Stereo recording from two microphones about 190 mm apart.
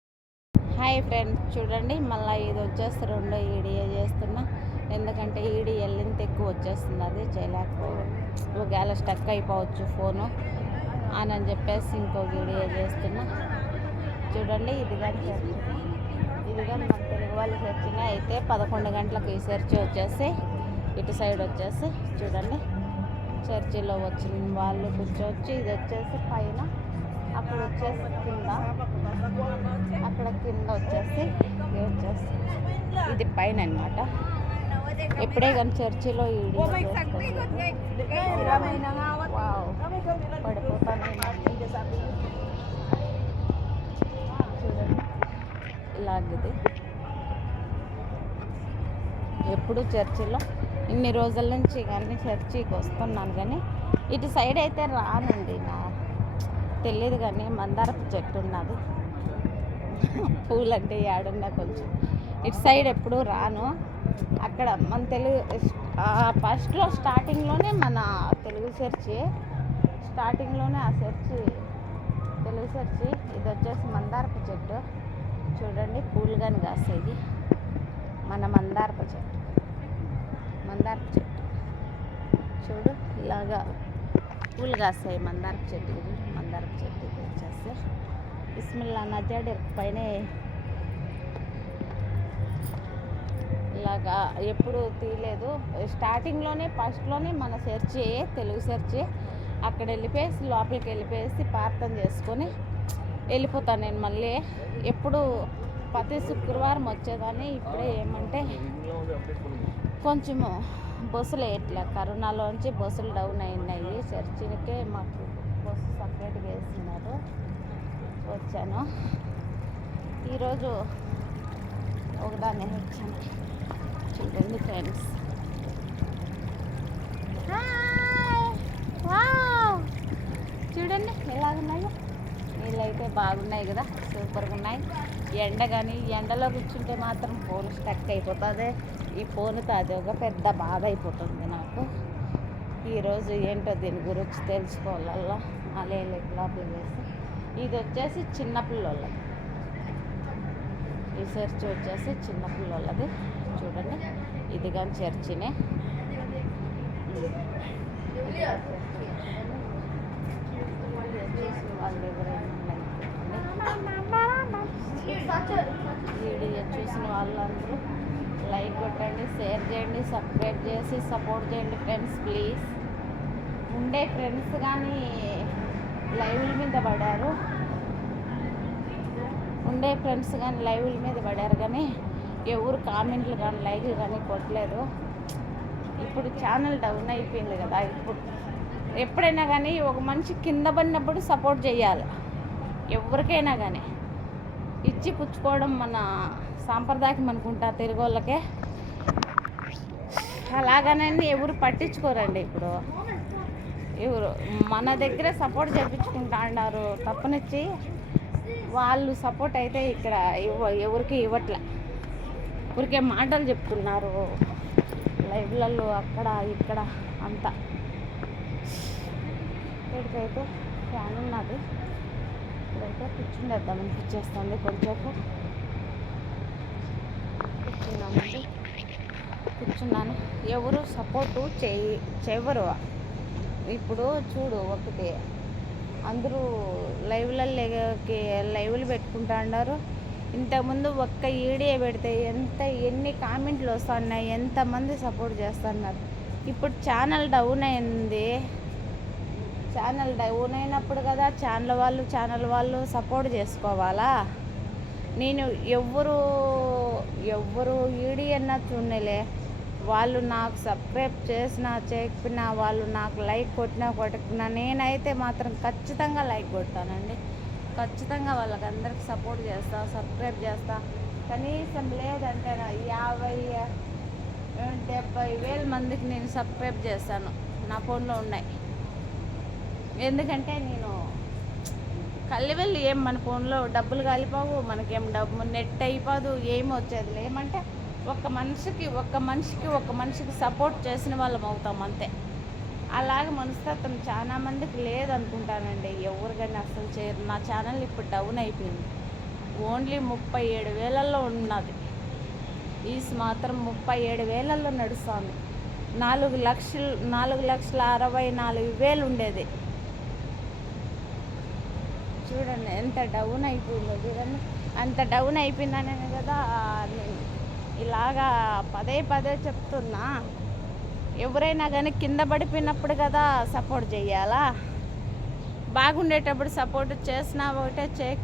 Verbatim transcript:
Hi friends, చూడండి మళ్ళీ ఇది వచ్చేస్తే రెండో ఈడియో చేస్తున్నా. ఎందుకంటే ఈడి ఎల్లింత ఎక్కువ వచ్చేస్తుంది, అది చేయలేకపోయి ఒకవేళ స్టక్ అయిపోవచ్చు ఫోను అని అని చెప్పేసి ఇంకో వీడియో చేస్తున్నా. చూడండి ఇది కానీ చర్చ్, ఇది కానీ మన తెలుగు వాళ్ళు చర్చినే. అయితే పదకొండు గంటలకు ఈ చర్చి వచ్చేసి ఇటు సైడ్ వచ్చేసి చూడండి చర్చిలో వచ్చిన వాళ్ళు కూర్చోవచ్చు. ఇది వచ్చేసి పైన, అక్కడ వచ్చేసి కింద, అక్కడ కింద వచ్చేసి వచ్చేసి ఇది పైన అనమాట. ఎప్పుడే కానీ చర్చిలో వీడియో పడిపోతాను. చూడండి ఇలాగది ఎప్పుడు చర్చిలో ఇన్ని రోజుల నుంచి కానీ చర్చికి వస్తున్నాను, కానీ ఇటు సైడ్ అయితే రానండి. నా తెలియదు కానీ మందారపు చెట్టు ఉన్నది, పూలంటే ఏడున్నా కొంచెం. ఇటు సైడ్ ఎప్పుడు రాను. అక్కడ మన తెలుగు ఫస్ట్లో స్టార్టింగ్లోనే మన తెలుగు చర్చి, స్టార్టింగ్లోనే ఆ చర్చి తెలుగు చర్చి. ఇది వచ్చేసి మందారపు చెట్టు. చూడండి పూలు కానీ కాసేది మన మందారపు చెట్టు, మందారపు చెట్టు చూడు ఇలాగా పూలు కాస్తాయి. మందారపు చెట్టు ఇది, మందారపు చెట్టు ఇది వచ్చేస్తే బిస్మిల్లా నజాడే పైన ఇలాగా ఎప్పుడు తీయలేదు. స్టార్టింగ్లోనే ఫస్ట్లోనే మన చర్చి తెలుగు చర్చి. అక్కడ వెళ్ళిపోయేసి లోపలికి వెళ్ళిపోయేసి ప్రార్థన చేసుకొని వెళ్ళిపోతాను నేను. మళ్ళీ ఎప్పుడు ప్రతి శుక్రవారం వచ్చేదాన్ని. ఇప్పుడే ఏమంటే కొంచెము బస్సులు వేయట్లే, కరోనాలోంచి బస్సులు డౌన్ అయినాయి. చర్చికే మాకు బస్సు సపరేట్గా వేస్తున్నారు. వచ్చాను ఈరోజు ఒకదాన్ని వచ్చాను. చూడండి ఫ్రెండ్స్, చూడండి ఎలాగున్నాయో. నీళ్ళైతే బాగున్నాయి కదా, సూపర్గా ఉన్నాయి. ఎండ కానీ ఎండలో కూర్చుంటే మాత్రం ఫోన్ స్టక్ అయిపోతుంది. ఈ ఫోన్తో అది ఒక పెద్ద బాధ అయిపోతుంది నాకు. ఈరోజు ఏంటో దీని గురించి తెలుసుకోవాలల్లా. అలా లోపల వేసి ఇది వచ్చేసి చిన్నపిల్లలది, ఈ చర్చి వచ్చేసి చిన్నపిల్లలది. చూడండి ఇది కానీ చర్చినే. వాళ్ళు ఎవరైనా వీడియో చూసిన వాళ్ళందరూ లైక్ కొట్టండి, షేర్ చేయండి, సబ్స్క్రైబ్ చేసి సపోర్ట్ చేయండి ఫ్రెండ్స్ ప్లీజ్. ఉండే ఫ్రెండ్స్ కానీ లైవ్ల మీద పడారు ఉండే ఫ్రెండ్స్ కానీ లైవ్ల మీద పడారు కానీ ఎవరు కామెంట్లు కానీ లైక్లు కానీ కొట్టలేదు. ఇప్పుడు ఛానల్ డౌన్ అయిపోయింది కదా. ఇప్పుడు ఎప్పుడైనా కానీ ఒక మనిషి కింద పడినప్పుడు సపోర్ట్ చేయాలి ఎవరికైనా కానీ. ఇచ్చి పుచ్చుకోవడం మన సాంప్రదాయం అనుకుంటా తెలుగు వాళ్ళకే. అలాగనని ఎవరు పట్టించుకోరండి. ఇప్పుడు ఎవరు మన దగ్గర సపోర్ట్ చేయించుకుంటా అన్నారు తప్పనిచ్చి వాళ్ళు సపోర్ట్ అయితే ఇక్కడ ఇవ్వ ఎవరికి ఇవ్వట్లే. ఊరికే మాటలు చెప్తున్నారు లైవ్లలో అక్కడ ఇక్కడ అంతా. ఇక్కడికైతే ఫ్యాన్ ఉన్నది. ఇక్కడైతే కూర్చుండేద్దాం అనిపించేస్తుంది. కొంచెంసేపు కూర్చున్నామండి. కూర్చున్నాను. ఎవరు సపోర్టు చేయి చెవరు. ఇప్పుడు చూడు ఒకటి అందరూ లైవ్లకి లైవ్లు పెట్టుకుంటా అన్నారు. ఇంతకుముందు ఒక్క వీడియో పెడితే ఎంత ఎన్ని కామెంట్లు వస్తున్నాయి, ఎంతమంది సపోర్ట్ చేస్తున్నారు. ఇప్పుడు ఛానల్ డౌన్ అయింది. ఛానల్ డౌన్ అయినప్పుడు కదా ఛానల్ వాళ్ళు ఛానల్ వాళ్ళు సపోర్ట్ చేసుకోవాలా. నేను ఎవరు ఎవరు వీడియో అన్నా చూడలే, వాళ్ళు నాకు సబ్స్క్రైబ్ చేసినా చేయకపోయినా వాళ్ళు నాకు లైక్ కొట్టినా కొట్టకపోయినా నేనైతే మాత్రం ఖచ్చితంగా లైక్ కొడతానండి. ఖచ్చితంగా వాళ్ళకి అందరికి సపోర్ట్ చేస్తా, సబ్స్క్రైబ్ చేస్తా. కనీసం లేదంటే యాభై డెబ్బై వేల మందికి నేను సబ్స్క్రైబ్ చేస్తాను. నా ఫోన్లో ఉన్నాయి. ఎందుకంటే నేను కళ్ళివెళ్ళి ఏం మన ఫోన్లో డబ్బులు కాలిపోవు, మనకేం డబ్బు నెట్ అయిపోదు, ఏమి వచ్చేది. ఏమంటే ఒక మనిషికి ఒక మనిషికి ఒక మనిషికి సపోర్ట్ చేసిన వాళ్ళం అవుతాం అంతే. అలాగే మనస్తత్వం చాలా మందికి లేదనుకుంటానండి. ఎవరికైనా అసలు చేయరు. నా ఛానల్ ఇప్పుడు డౌన్ అయిపోయింది. ఓన్లీ ముప్పై ఏడు వేలల్లో ఉన్నది. ఈస్ మాత్రం ముప్పై ఏడు వేలల్లో నడుస్తుంది. నాలుగు లక్షలు నాలుగు లక్షల అరవై నాలుగు వేలు ఉండేది. చూడండి ఎంత డౌన్ అయిపోయిందో. చూడండి అంత డౌన్ అయిపోయిందనే కదా నేను ఇలాగా పదే పదే చెప్తున్నా. ఎవరైనా కానీ కింద పడిపోయినప్పుడు కదా సపోర్ట్ చేయాలా. బాగుండేటప్పుడు సపోర్ట్ చేసినా ఒకటే చే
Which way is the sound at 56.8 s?
5° left (ahead or behind).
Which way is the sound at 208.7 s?
30° right (ahead or behind).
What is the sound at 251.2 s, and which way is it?
Speech, 5° right (ahead or behind).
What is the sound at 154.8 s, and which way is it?
Speech, 20° right (ahead or behind).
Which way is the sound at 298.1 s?
5° right (ahead or behind).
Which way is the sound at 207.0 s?
35° right (ahead or behind).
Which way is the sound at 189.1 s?
30° right (ahead or behind).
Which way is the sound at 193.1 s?
30° right (ahead or behind).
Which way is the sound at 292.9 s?
5° right (ahead or behind).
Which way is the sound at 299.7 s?
Centre (ahead or behind).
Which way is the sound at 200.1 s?
40° right (ahead or behind).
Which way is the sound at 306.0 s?
15° right (ahead or behind).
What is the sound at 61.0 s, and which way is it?
Speech, 20° right (ahead or behind).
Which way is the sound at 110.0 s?
20° right (ahead or behind).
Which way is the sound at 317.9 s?
5° right (ahead or behind).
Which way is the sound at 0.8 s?
25° right (ahead or behind).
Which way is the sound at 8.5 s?
30° right (ahead or behind).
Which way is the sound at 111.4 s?
10° left (ahead or behind).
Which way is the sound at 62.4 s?
30° right (ahead or behind).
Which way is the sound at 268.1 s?
Centre (ahead or behind).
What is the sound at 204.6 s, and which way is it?
Speech, 30° right (ahead or behind).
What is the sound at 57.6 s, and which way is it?
Speech, 15° right (ahead or behind).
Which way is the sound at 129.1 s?
20° right (ahead or behind).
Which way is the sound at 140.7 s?
25° right (ahead or behind).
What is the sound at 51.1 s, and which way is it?
Speech, 25° right (ahead or behind).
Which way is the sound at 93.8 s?
20° right (ahead or behind).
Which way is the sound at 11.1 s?
30° right (ahead or behind).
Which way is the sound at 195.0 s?
30° right (ahead or behind).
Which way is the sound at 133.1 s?
20° right (ahead or behind).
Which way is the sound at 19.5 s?
25° right (ahead or behind).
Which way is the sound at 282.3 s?
5° right (ahead or behind).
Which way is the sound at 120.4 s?
20° right (ahead or behind).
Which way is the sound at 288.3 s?
Centre (ahead or behind).